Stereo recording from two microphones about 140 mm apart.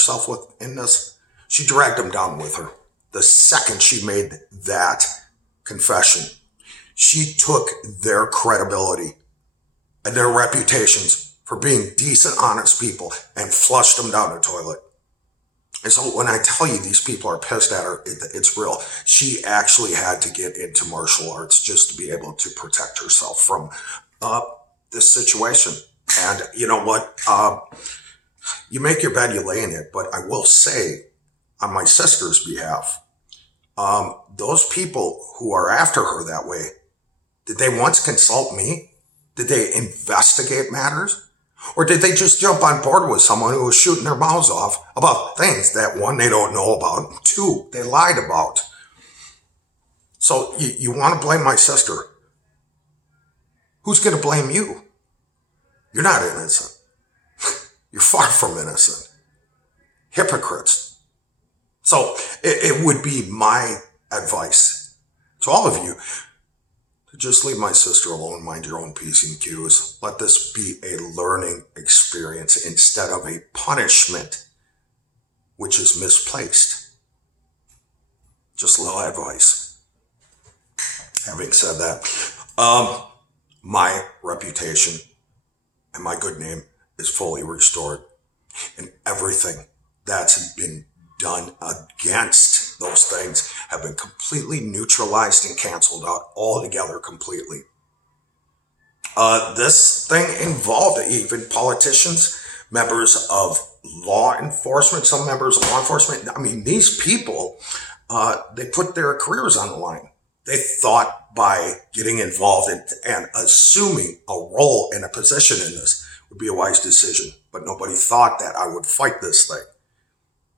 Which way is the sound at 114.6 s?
30° right (ahead or behind).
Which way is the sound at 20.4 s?
5° left (ahead or behind).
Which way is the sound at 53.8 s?
Centre (ahead or behind).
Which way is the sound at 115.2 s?
5° left (ahead or behind).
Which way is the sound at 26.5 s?
Centre (ahead or behind).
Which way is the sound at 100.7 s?
10° left (ahead or behind).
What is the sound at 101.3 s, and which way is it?
Speech, 5° left (ahead or behind).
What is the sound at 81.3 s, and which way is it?
Speech, 10° right (ahead or behind).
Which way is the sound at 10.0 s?
5° left (ahead or behind).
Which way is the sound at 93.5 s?
Centre (ahead or behind).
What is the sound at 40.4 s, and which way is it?
A man's voice, centre (ahead or behind).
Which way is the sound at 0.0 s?
5° left (ahead or behind).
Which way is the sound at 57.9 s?
Centre (ahead or behind).